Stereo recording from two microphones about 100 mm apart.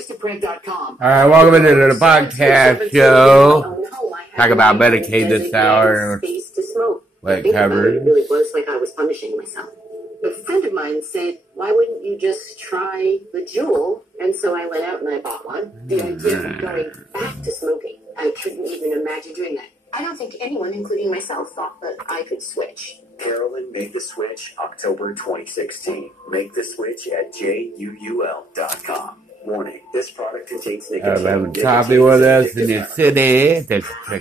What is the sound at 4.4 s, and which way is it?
A man's voice, 15° left (ahead or behind).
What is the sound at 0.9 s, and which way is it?
A man's voice, 15° right (ahead or behind).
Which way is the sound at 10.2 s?
20° right (ahead or behind).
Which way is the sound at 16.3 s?
5° left (ahead or behind).